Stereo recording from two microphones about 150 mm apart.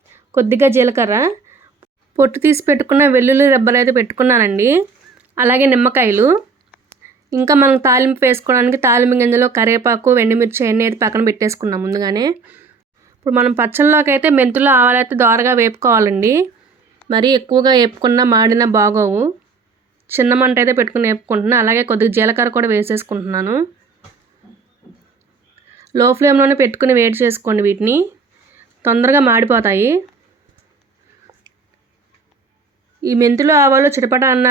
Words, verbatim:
కొద్దిగా జీలకర్ర, పొట్టు తీసి పెట్టుకున్న వెల్లుల్లి రెబ్బలు అయితే పెట్టుకున్నానండి. అలాగే నిమ్మకాయలు, ఇంకా మనం తాలింపు వేసుకోవడానికి తాలింపు గింజలు, కరివేపాకు, ఎండుమిర్చి అన్నీ అయితే పక్కన పెట్టేసుకున్నాం ముందుగానే. ఇప్పుడు మనం పచ్చళ్ళలోకి అయితే మెంతులు, ఆవాలు అయితే దోరగా వేపుకోవాలండి. మరీ ఎక్కువగా వేపుకున్నా మాడినా బాగోవు. చిన్న మంట అయితే పెట్టుకుని వేపుకుంటున్నాను. అలాగే కొద్దిగా జీలకర్ర కూడా వేసేసుకుంటున్నాను. లో ఫ్లేమ్లోనే పెట్టుకుని వేడి చేసుకోండి, వీటిని తొందరగా మాడిపోతాయి. ఈ మెంతులు, ఆవాలు చిటపట అన్న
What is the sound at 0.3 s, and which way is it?
Speech, 15° right (ahead or behind).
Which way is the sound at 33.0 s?
25° right (ahead or behind).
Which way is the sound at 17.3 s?
25° right (ahead or behind).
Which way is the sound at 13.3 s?
15° right (ahead or behind).